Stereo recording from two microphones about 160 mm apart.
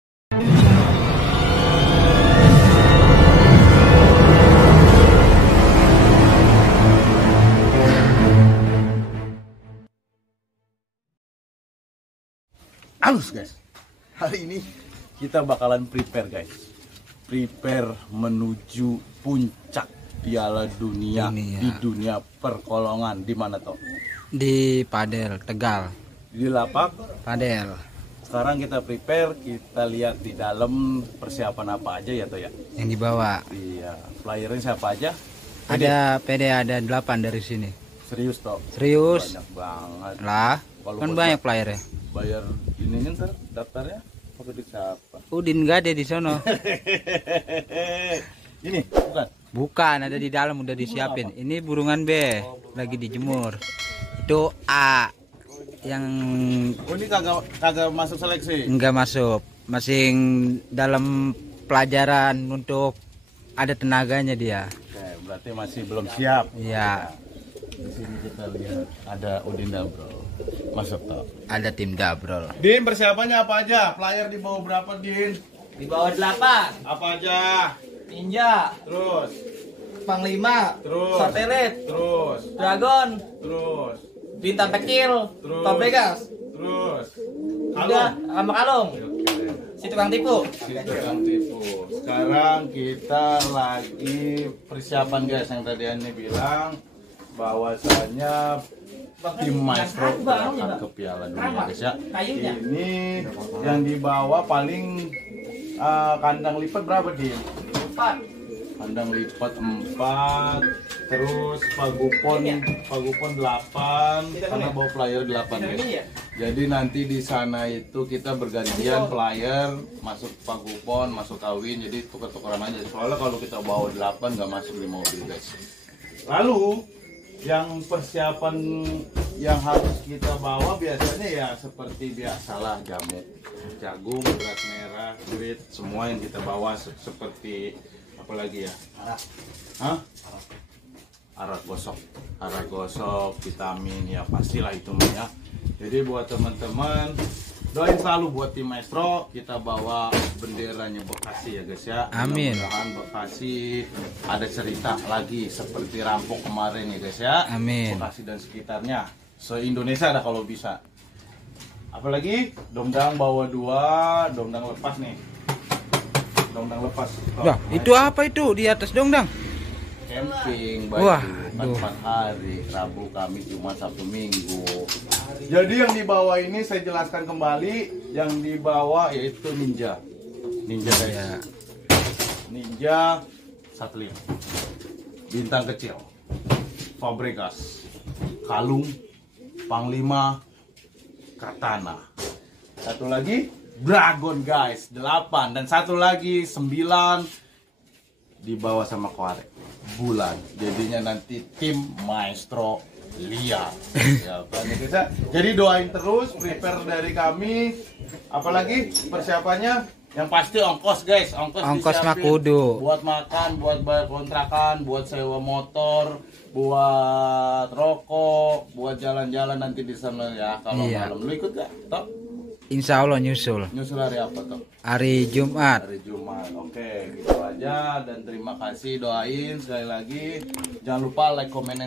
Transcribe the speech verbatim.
Halus guys, hari ini kita bakalan prepare guys, prepare menuju puncak Piala Dunia, dunia. di dunia perkolongan. Di mana toh? Di Padel, Tegal. Di lapak Padel. Sekarang kita prepare, kita lihat di dalam persiapan apa aja ya toh ya? Yang dibawa. Iya, flyernya siapa aja? P D. Ada P D ada delapan dari sini. Serius toh? Serius. Banyak banget. Lah, kalo kan banyak flyernya. Bayar ini ntar daftarnya pakai duit siapa? Udin gak ada di sono. Ini bukan? Bukan, ada di dalam udah disiapin. Ini burungan B, oh, lagi dijemur. Itu A yang oh, ini kagak kagak masuk seleksi. Enggak masuk. Masih dalam pelajaran untuk ada tenaganya dia. Oke, berarti masih belum siap. Iya. Di sini kita lihat ada Udin Dabrol. Masuk toh. Ada tim Dabrol. Din, persiapannya apa aja? Flyer di bawah berapa, Din? Di bawah delapan. Apa aja? Ninja. Terus Panglima. Terus Satelit. Terus Dragon. Terus Bintang Kecil. Terus Top Vegas. Terus Udah sama kalung. Si tukang tipu. Si tukang tipu. Sekarang kita lagi persiapan guys, yang tadi Ani bilang bahwasanya tim Maestro berangkat ke Piala Dunia guys ya. Ini yang dibawa paling uh, kandang lipat berapa Din? Empat. Kandang lipat empat. Terus pagupon pagupon delapan. Karena bawa player delapan guys. Jadi nanti di sana itu kita bergantian player masuk pagupon, masuk kawin. Jadi tuker-tukeran aja. Soalnya kalau kita bawa delapan nggak masuk di mobil guys. Lalu yang persiapan yang harus kita bawa biasanya ya seperti biasalah, jamu, jagung, beras merah, duit, semua yang kita bawa se seperti apa lagi ya? Arak. Hah? Arak gosok, arak gosok, vitamin ya pastilah itu ya. Jadi buat teman-teman doain selalu buat tim Maestro, kita bawa benderanya Bekasi ya guys ya. Amin. Mudah-mudahan Bekasi ada cerita lagi seperti rampok kemarin ya guys ya. Amin. Bekasi dan sekitarnya, se-Indonesia ada kalau bisa. Apalagi domdang bawa dua, domdang lepas nih. Domdang lepas. Nah, itu apa itu di atas domdang? Camping, baju, wah, empat hari, Rabu, Kamis, Jumat, Sabtu, Minggu. Jadi yang dibawa ini saya jelaskan kembali, yang dibawa yaitu Ninja, Ninja guys, ya. Ninja Satelit, Bintang Kecil, Fabregas, Kalung, Panglima, Katana. Satu lagi Dragon guys, delapan, dan satu lagi sembilan dibawa sama Korek. Bulan, jadinya nanti tim Maestro lihat ya, kan, jadi doain terus, prepare dari kami. Apalagi persiapannya yang pasti ongkos guys, ongkos, ongkos makudu buat makan, buat bayar kontrakan, buat sewa motor, buat rokok, buat jalan-jalan nanti di sana ya. Kalau iya. Malam lu ikut gak? Tok? Insya Allah nyusul. Nyusul hari apa tuh? Hari Jumat. Hari Jumat. Oke, gitu aja. Dan terima kasih, doain sekali lagi. Jangan lupa like, komen,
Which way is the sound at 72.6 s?
50° left (ahead or behind).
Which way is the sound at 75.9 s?
5° right (ahead or behind).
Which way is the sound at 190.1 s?
15° left (ahead or behind).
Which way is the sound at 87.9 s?
Centre (ahead or behind).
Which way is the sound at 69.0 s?
5° left (ahead or behind).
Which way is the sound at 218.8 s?
5° left (ahead or behind).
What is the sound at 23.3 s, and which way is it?
Speech, centre (ahead or behind).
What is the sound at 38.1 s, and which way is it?
Speech, 10° right (ahead or behind).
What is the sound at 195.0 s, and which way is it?
Speech, 5° left (ahead or behind).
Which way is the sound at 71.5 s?
Centre (ahead or behind).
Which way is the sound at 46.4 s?
10° right (ahead or behind).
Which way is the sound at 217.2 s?
20° left (ahead or behind).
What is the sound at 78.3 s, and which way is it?
Speech, centre (ahead or behind).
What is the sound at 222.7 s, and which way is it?
A man's voice, centre (ahead or behind).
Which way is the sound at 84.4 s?
Centre (ahead or behind).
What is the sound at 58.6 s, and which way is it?
A man's voice, centre (ahead or behind).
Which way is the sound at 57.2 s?
20° right (ahead or behind).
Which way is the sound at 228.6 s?
Centre (ahead or behind).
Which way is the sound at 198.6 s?
5° left (ahead or behind).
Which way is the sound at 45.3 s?
Centre (ahead or behind).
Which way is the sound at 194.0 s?
20° left (ahead or behind).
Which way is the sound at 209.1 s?
Centre (ahead or behind).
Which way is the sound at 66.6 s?
5° left (ahead or behind).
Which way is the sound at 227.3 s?
Centre (ahead or behind).